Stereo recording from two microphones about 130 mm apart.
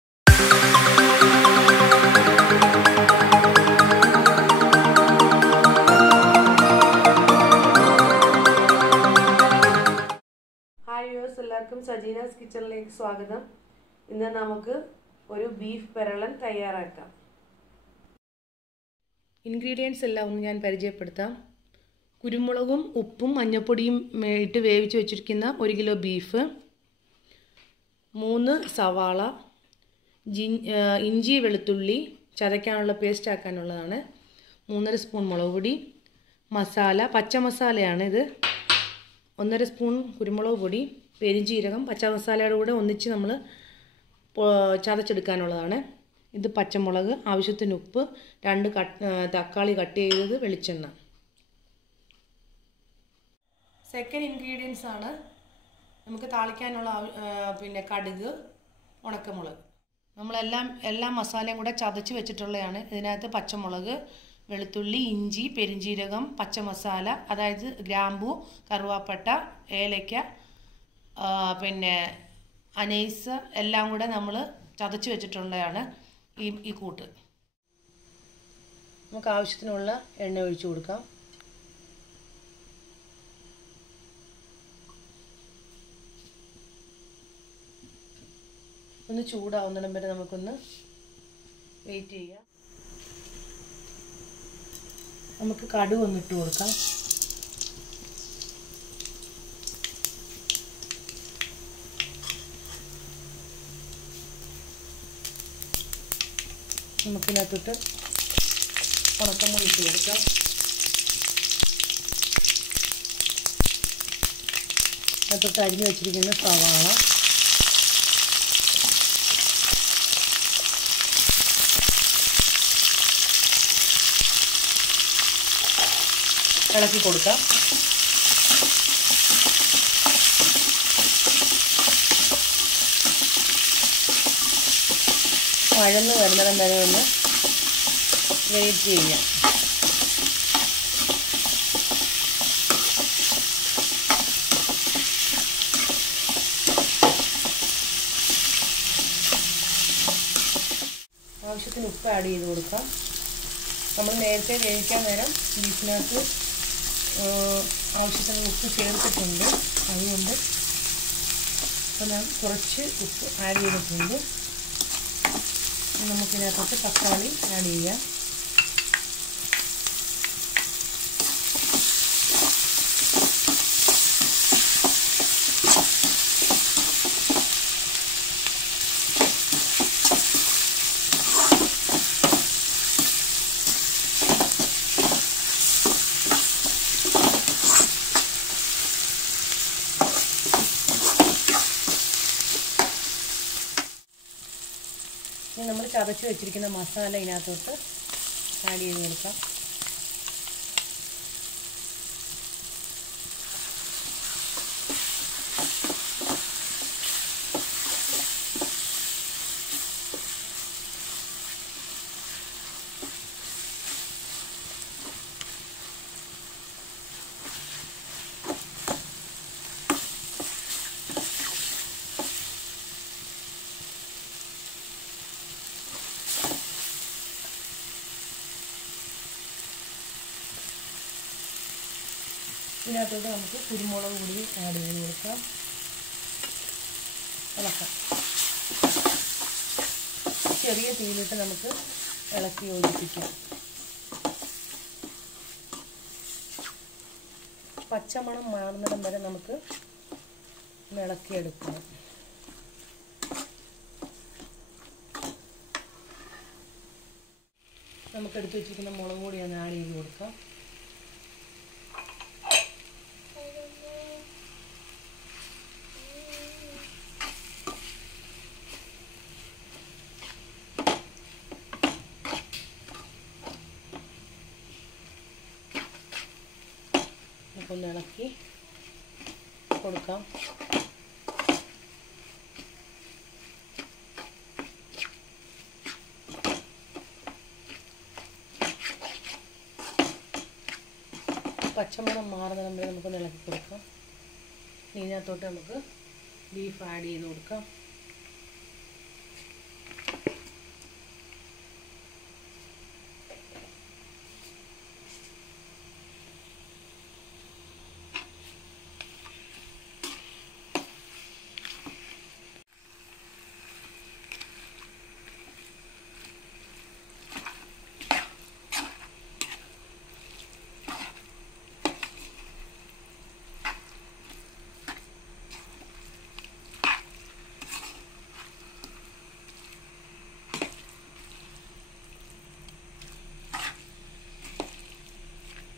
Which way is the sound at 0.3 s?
Centre (ahead or behind).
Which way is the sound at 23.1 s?
55° left (ahead or behind).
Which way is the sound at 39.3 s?
50° left (ahead or behind).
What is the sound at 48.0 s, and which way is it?
Speech, 60° left (ahead or behind).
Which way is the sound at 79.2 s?
45° left (ahead or behind).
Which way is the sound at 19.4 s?
35° left (ahead or behind).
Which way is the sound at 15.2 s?
10° left (ahead or behind).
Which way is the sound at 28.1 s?
40° left (ahead or behind).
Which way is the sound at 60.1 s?
70° right (ahead or behind).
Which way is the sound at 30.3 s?
40° left (ahead or behind).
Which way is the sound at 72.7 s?
75° right (ahead or behind).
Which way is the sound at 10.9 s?
20° left (ahead or behind).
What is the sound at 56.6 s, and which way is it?
A woman's voice, 90° right.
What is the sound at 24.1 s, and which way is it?
Speech, 45° left (ahead or behind).